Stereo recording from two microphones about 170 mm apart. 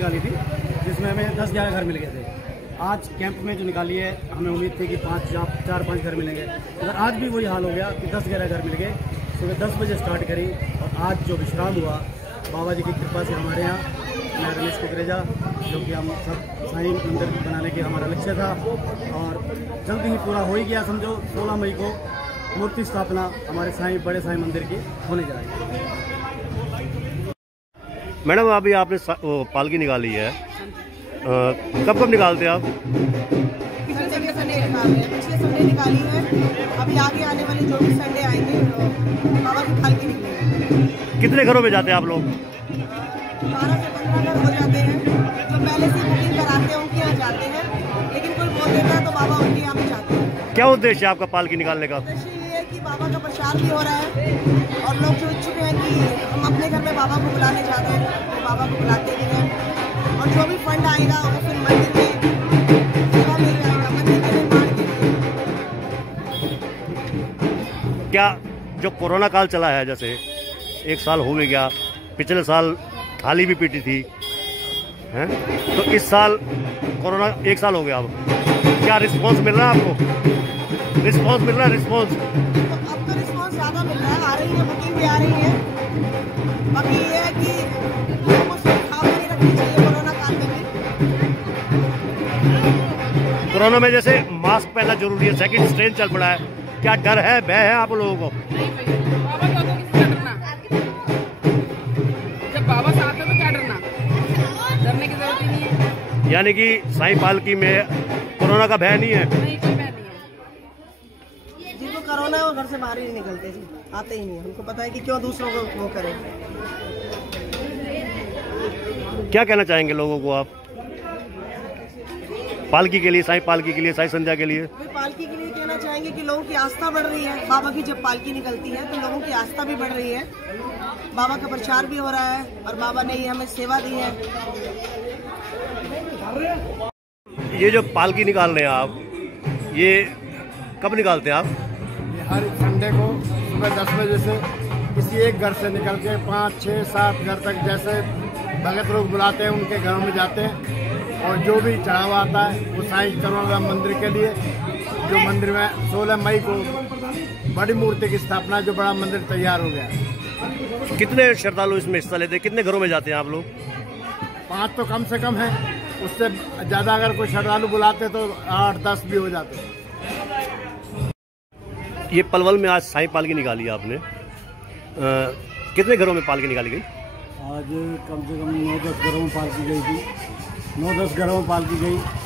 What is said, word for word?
निकाली थी जिसमें हमें दस ग्यारह घर मिल गए थे। आज कैंप में जो निकाली है हमें उम्मीद थी कि पाँच या चार पाँच घर मिलेंगे, अगर आज भी वही हाल हो गया कि दस ग्यारह घर मिल गए। सुबह दस बजे स्टार्ट करी और आज जो विश्राम हुआ बाबा जी की कृपा से हमारे यहाँ, मैं रमेश कुकरेजा, जो कि हम सब साईं मंदिर बनाने के हमारा लक्ष्य था और जल्दी ही पूरा हो ही गया। समझो सोलह मई को मूर्ति स्थापना हमारे साईं बड़े साईं मंदिर की होने जा रही है। मैडम अभी आपने पालकी निकाली है, आ, कब कब निकालते हैं आप? संडे संडे पिछले संडे निकाली है, अभी आगे आने वाले जो भी संडे आएंगे बाबा की पालकी निकलेगी। कितने घरों में जाते हैं आप लोग? बारह से पंद्रह घर हो जाते हैं, तो पहले से बुकिंग कराते हैं, उनके यहाँ जाते हैं, लेकिन कोई बोल देता है तो बाबा उनके यहाँ भी जाते हैं। क्या उद्देश्य है आपका पालकी निकालने का? उद्देश्य ये है कि बाबा का प्रचार भी हो रहा है और लोग जो इच्छुक हैं कि हम अपने घर में बाबा को बुलाने जाते हैं तो बाबा को बुलाते भी हैं, और जो भी फंड आएगा वो फिर मंदिर में सेवा मिल जाएगा, मंदिर के निर्माण के लिए। क्या जो कोरोना काल चला है, जैसे एक साल हो गया, पिछले साल थाली भी पीटी थी हैं, तो इस साल कोरोना एक साल हो गया, अब क्या रिस्पांस मिल रहा है आपको? रिस्पांस मिल रहा है? रिस्पांस तो अब तो रिस्पांस ज़्यादा मिल रहा है, आ रही है, बुकिंग भी आ रही है। बाकी ये है कि लोगों को सावधानी रखनी चाहिए कोरोना काल में भी। कोरोना में जैसे मास्क पहनना जरूरी है, सेकंड स्ट्रेन चल पड़ा है, क्या डर है, भय है आप लोगों को? बाबा साथ है तो क्या डरना, डरने की जरूरत ही नहीं है। यानी कि साईं पालकी में कोरोना का भय नहीं है? नहीं, कोई भय नहीं है। जिनको कोरोना है वो घर से बाहर ही नहीं निकलते जी, आते ही नहीं, उनको पता है कि क्यों दूसरों को वो करें। क्या कहना चाहेंगे लोगों को आप पालकी के लिए, साईं पालकी के लिए, साईं संध्या के लिए? पालकी के लिए कहना चाहेंगे कि लोगों की आस्था बढ़ रही है, बाबा की जब पालकी निकलती है तो लोगों की आस्था भी बढ़ रही है, बाबा का प्रचार भी हो रहा है और बाबा ने ही हमें सेवा दी है। ये जो पालकी निकाल रहे हैं आप, ये कब निकालते हैं आप? ये हर संडे को सुबह दस बजे से किसी एक घर से निकल के पाँच छः सात घर तक, जैसे भगत लोग बुलाते हैं उनके घरों में जाते हैं, और जो भी चढ़ावा आता है वो साईं करुणाधाम मंदिर के लिए, जो मंदिर में सोलह मई को बड़ी मूर्ति की स्थापना, जो बड़ा मंदिर तैयार हो गया। कितने श्रद्धालु इसमें हिस्सा लेते हैं, कितने घरों में जाते हैं आप लोग? पाँच तो कम से कम है, उससे ज़्यादा अगर कोई श्रद्धालु बुलाते तो आठ दस भी हो जाते। ये पलवल में आज साईं पालकी निकाली आपने, आ, कितने घरों में पालकी निकाली गई? आज कम से कम नौ दस घरों में पालकी गई थी, नौ दस घरों में पालकी गई।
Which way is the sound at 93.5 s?
20° left (ahead or behind).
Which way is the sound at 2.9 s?
20° left (ahead or behind).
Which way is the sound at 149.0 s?
20° left (ahead or behind).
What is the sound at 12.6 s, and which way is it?
A man's voice, 20° left (ahead or behind).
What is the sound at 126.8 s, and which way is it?
A man's voice, 20° left (ahead or behind).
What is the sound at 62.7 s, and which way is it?
Music, 20° right (ahead or behind).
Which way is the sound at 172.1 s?
5° right (ahead or behind).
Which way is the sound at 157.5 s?
15° left (ahead or behind).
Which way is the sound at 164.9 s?
20° left (ahead or behind).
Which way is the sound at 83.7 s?
40° left (ahead or behind).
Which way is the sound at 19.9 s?
20° left (ahead or behind).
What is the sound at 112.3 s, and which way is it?
Speech, 20° left (ahead or behind).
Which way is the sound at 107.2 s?
15° left (ahead or behind).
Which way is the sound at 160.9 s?
Centre (ahead or behind).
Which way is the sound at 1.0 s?
15° left (ahead or behind).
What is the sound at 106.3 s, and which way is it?
Speech, 5° left (ahead or behind).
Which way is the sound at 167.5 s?
20° left (ahead or behind).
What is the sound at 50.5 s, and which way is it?
A man's voice, 15° left (ahead or behind).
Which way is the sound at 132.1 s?
20° left (ahead or behind).